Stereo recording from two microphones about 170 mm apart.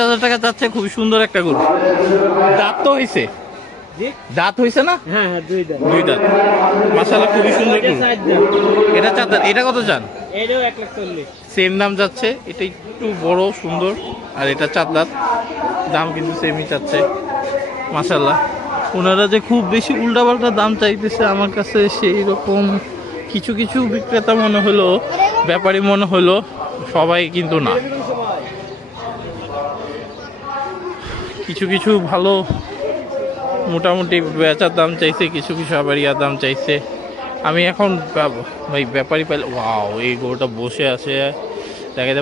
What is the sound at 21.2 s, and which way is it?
Speech, 10° right (ahead or behind).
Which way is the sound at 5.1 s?
35° right (ahead or behind).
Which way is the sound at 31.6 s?
10° left (ahead or behind).